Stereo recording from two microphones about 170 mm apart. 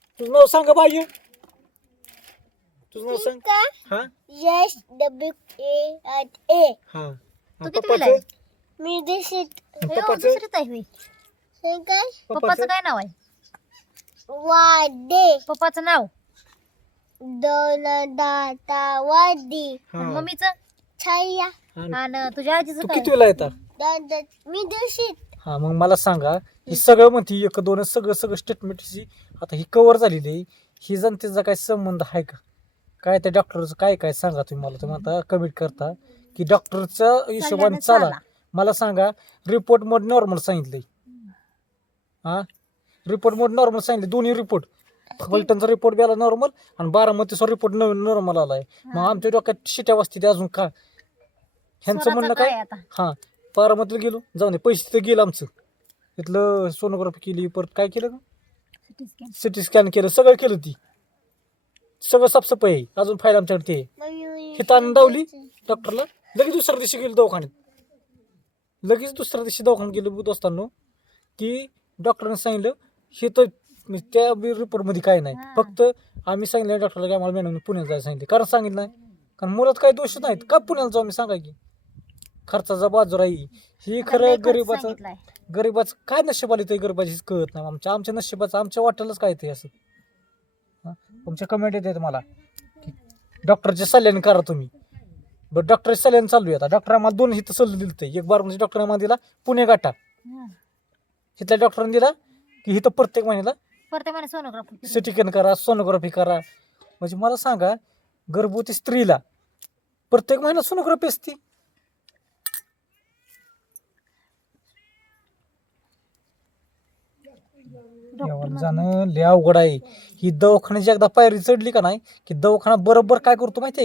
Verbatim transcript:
तुझं नाव सांग बाई. तुझं नाव सांग. हा यश डब्ल्यू ए आर ए. हा पप्पाचं मी दिसित. पप्पाचं आहे काय? पप्पाचं काय नाव आहे? वाडे. पप्पाचं नाव दौलदाता वाडी. मम्मीचं छाया. आणि तुझ्या आजीचं काय? कितीला येता? मी दिसित. हा मग मला सांगा ही सगळं म्हणते एक दोन सगळं सगळं स्टेटमेंट आता ही कव्हर झालेली आहे. ही जनतेचा काय संबंध आहे का? काय त्या डॉक्टरचं काय काय सांगा तुम्ही मला. तुम्ही आता कमेंट करता की डॉक्टरच्या हिशोबाने चाला. मला सांगा रिपोर्ट मध्ये नॉर्मल सांगितलंय. हा रिपोर्ट मध्ये नॉर्मल सांगितले दोन्ही रिपोर्ट. फलटणचा रिपोर्ट बी आला नॉर्मल आणि बारामतीचा रिपोर्ट नवीन नॉर्मल आलाय. मग आमच्या डोक्यात शिट्या वाजते अजून का? ह्यांचं म्हणणं काय? हा बारामतीला गेलो जाऊन दे पैसे तिथे गेलं आमचं. तिथलं सोनोग्राफी केली परत काय केलं सिटी स्कॅन केलं सगळं केलं. ती सगळं साफसफाई आहे अजून फाईल आमच्याकडे. ते हे ताण दावली डॉक्टरला लगेच दुसऱ्या दिवशी गेलो दवाखान्यात. लगेच दुसऱ्या दिवशी दवाखान्यात गेलो बुध असताना की डॉक्टरने सांगितलं हे तर त्या रिपोर्टमध्ये काय नाही. फक्त आम्ही सांगितलं डॉक्टरला की आम्हाला मॅडम पुण्याला जायला सांगितलं. कारण सांगितलं नाही कारण मुलात काही दोष नाहीत का पुण्याला जाऊ आम्ही सांगा की खर्चाचा बाजू राही. ही खरं गरीबाचं गरीबाचं काय नशीब आली ते गरीबाची कळत नाही. आमच्या आमच्या नशिबाचं आमच्या वाटेलच काय ते असं. तुमच्या कमेंट येते मला की डॉक्टरच्या सल्ल्याने करा तुम्ही. बरं डॉक्टरच्या सल्ल्याने चालू आहे आता. डॉक्टर आम्हाला दोन हिथं सल्ले दिलते. एक बार म्हणजे डॉक्टर आम्हाला दिला पुणे गाठा. तिथल्या डॉक्टरांनी दिला की इथं प्रत्येक महिन्याला प्रत्येक महिन्यात सोनोग्राफी सिटी स्कॅन करा सोनोग्राफी करा. म्हणजे मला सांगा गर्भवती स्त्रीला प्रत्येक महिन्यात सोनोग्राफी असते. जाणं लय अवघड आहे. ही दवाखान्याची एकदा पायरी चढली का नाही की दवाखाना बरोबर काय करतो माहिती आहे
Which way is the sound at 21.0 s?
25° right (ahead or behind).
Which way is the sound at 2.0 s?
50° right (ahead or behind).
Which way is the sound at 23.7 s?
30° right (ahead or behind).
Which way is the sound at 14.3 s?
30° right (ahead or behind).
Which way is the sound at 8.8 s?
30° right (ahead or behind).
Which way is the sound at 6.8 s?
45° left (ahead or behind).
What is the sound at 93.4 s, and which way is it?
Speech, 20° left (ahead or behind).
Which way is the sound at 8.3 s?
30° right (ahead or behind).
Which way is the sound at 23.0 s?
30° left (ahead or behind).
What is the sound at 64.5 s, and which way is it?
Speech, 30° left (ahead or behind).